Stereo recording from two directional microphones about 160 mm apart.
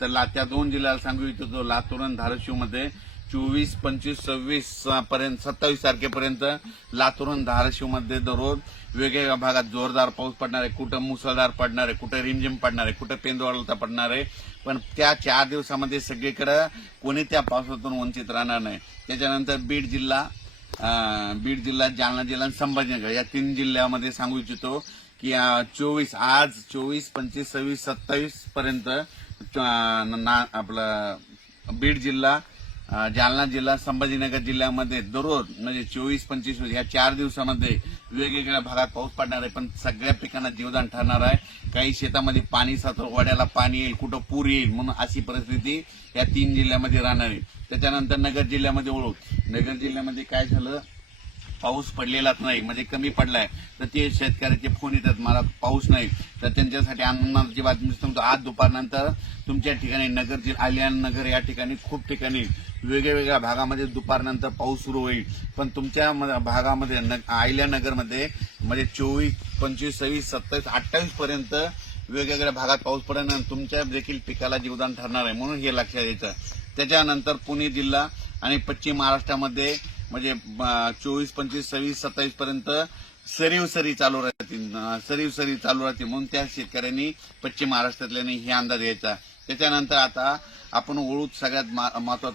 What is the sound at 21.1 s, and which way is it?
Speech, 40° right (ahead or behind).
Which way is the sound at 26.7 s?
40° right (ahead or behind).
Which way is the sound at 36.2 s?
5° right (ahead or behind).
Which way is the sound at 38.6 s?
10° right (ahead or behind).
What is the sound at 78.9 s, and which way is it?
A man's voice, 5° right (ahead or behind).